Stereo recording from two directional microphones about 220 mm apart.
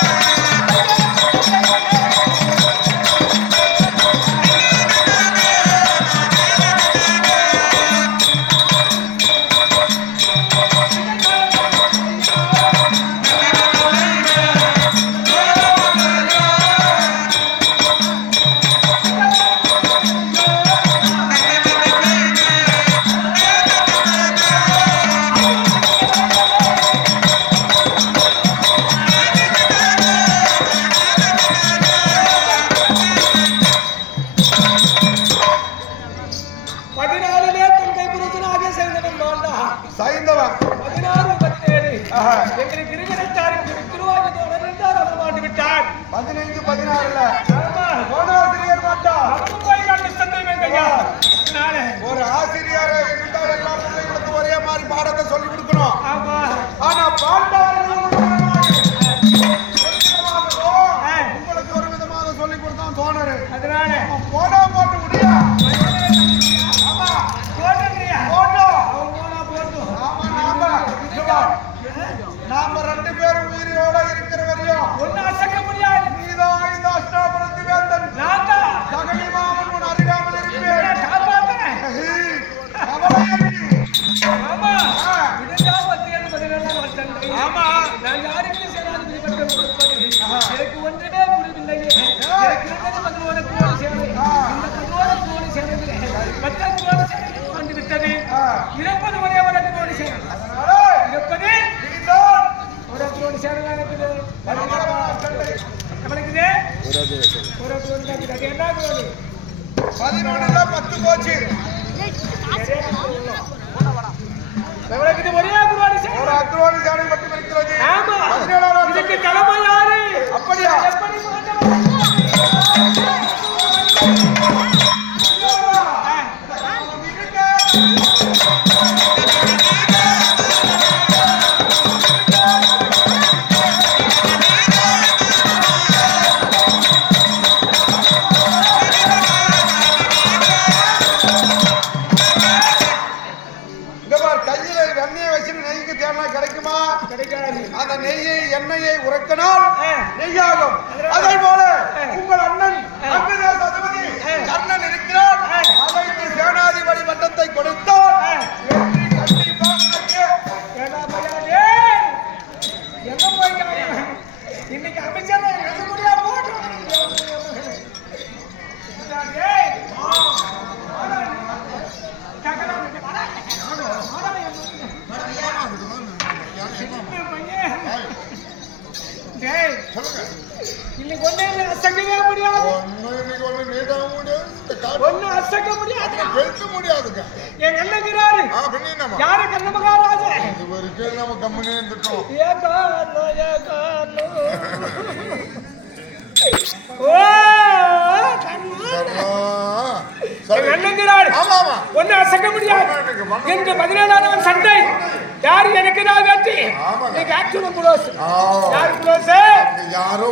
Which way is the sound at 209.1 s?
Centre (ahead or behind).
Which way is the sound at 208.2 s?
20° right (ahead or behind).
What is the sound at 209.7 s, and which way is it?
A man's voice, 20° right (ahead or behind).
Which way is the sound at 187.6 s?
10° left (ahead or behind).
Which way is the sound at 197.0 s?
Centre (ahead or behind).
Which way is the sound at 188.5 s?
25° left (ahead or behind).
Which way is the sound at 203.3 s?
5° right (ahead or behind).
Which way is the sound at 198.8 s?
Centre (ahead or behind).